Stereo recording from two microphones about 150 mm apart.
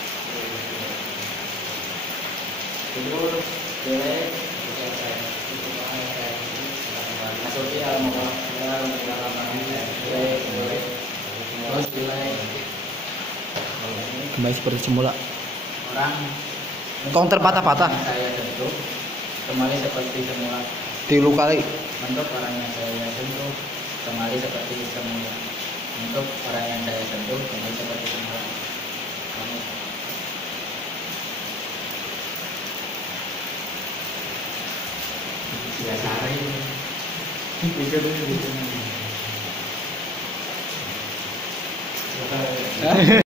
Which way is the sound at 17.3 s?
20° right (ahead or behind).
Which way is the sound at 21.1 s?
20° right (ahead or behind).